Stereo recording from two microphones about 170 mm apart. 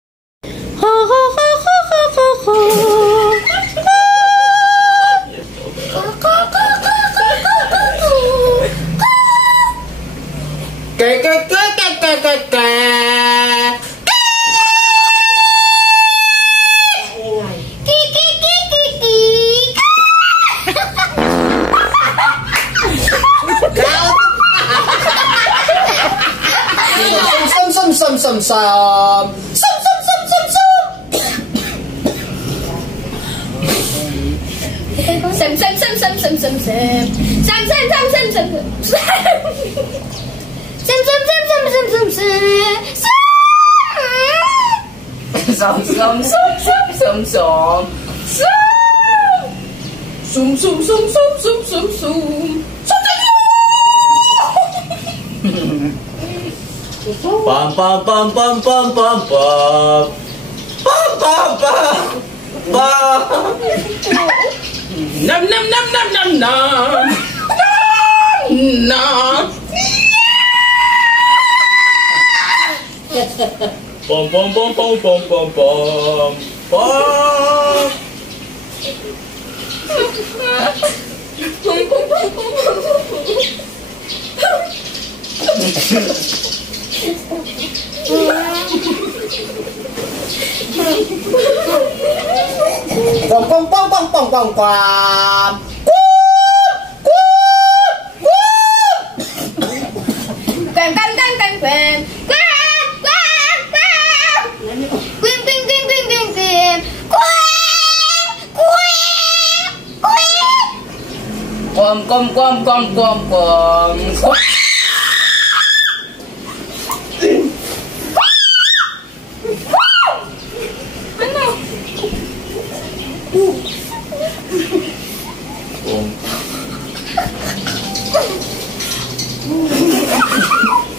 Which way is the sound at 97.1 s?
20° right (ahead or behind).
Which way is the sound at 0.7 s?
Centre (ahead or behind).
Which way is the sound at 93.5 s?
20° right (ahead or behind).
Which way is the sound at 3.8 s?
5° left (ahead or behind).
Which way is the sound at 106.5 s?
5° left (ahead or behind).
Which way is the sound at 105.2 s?
5° left (ahead or behind).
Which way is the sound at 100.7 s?
10° right (ahead or behind).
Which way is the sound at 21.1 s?
Centre (ahead or behind).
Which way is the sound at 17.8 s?
10° left (ahead or behind).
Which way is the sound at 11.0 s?
5° right (ahead or behind).